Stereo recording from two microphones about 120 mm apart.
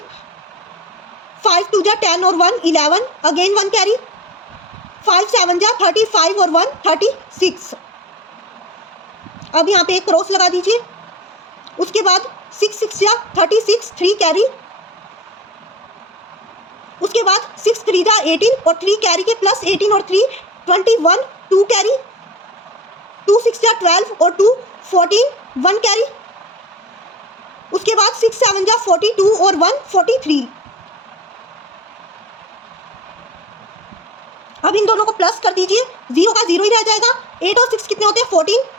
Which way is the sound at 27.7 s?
70° left (ahead or behind).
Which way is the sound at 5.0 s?
65° left (ahead or behind).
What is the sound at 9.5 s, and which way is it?
A woman's voice, 65° left (ahead or behind).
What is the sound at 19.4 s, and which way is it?
A woman's voice, 65° left (ahead or behind).